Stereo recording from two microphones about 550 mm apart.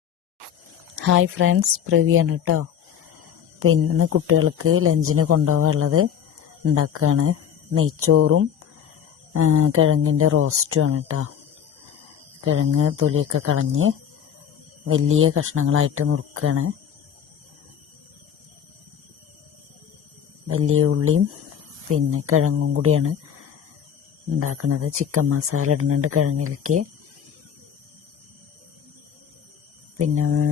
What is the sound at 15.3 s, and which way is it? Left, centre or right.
Speech, right.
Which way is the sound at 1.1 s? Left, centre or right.
Right.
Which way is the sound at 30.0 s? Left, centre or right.
Right.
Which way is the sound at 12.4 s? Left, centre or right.
Right.